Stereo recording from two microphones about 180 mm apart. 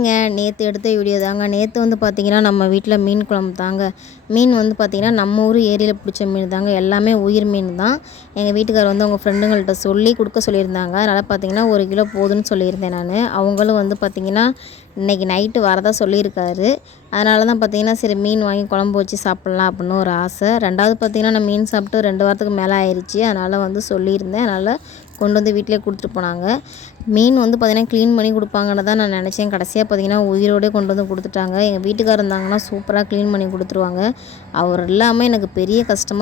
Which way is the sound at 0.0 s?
45° left (ahead or behind).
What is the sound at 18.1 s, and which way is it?
A woman's voice, 40° left (ahead or behind).